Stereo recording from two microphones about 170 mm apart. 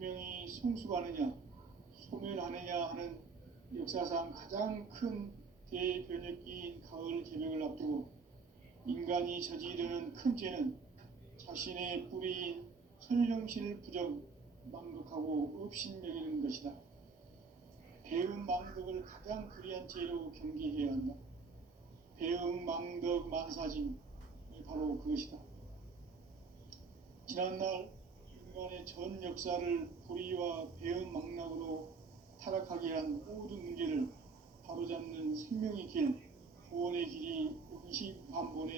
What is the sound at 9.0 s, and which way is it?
A man's voice, 50° right (ahead or behind).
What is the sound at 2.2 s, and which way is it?
A man's voice, 50° right (ahead or behind).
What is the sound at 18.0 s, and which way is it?
A woman's voice, 50° right (ahead or behind).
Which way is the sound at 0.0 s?
50° right (ahead or behind).